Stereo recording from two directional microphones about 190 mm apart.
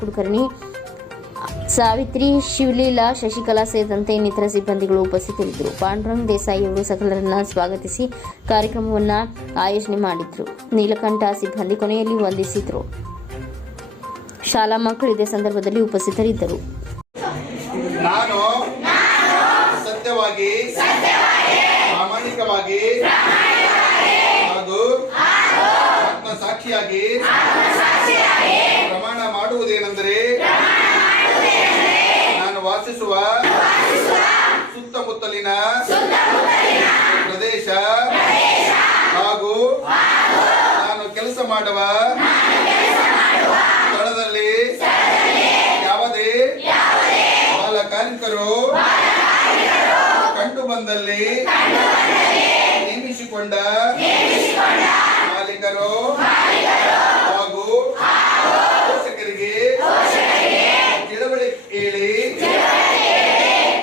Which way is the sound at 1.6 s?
15° right (ahead or behind).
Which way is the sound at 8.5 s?
15° right (ahead or behind).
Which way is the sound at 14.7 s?
5° left (ahead or behind).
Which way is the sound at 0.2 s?
15° right (ahead or behind).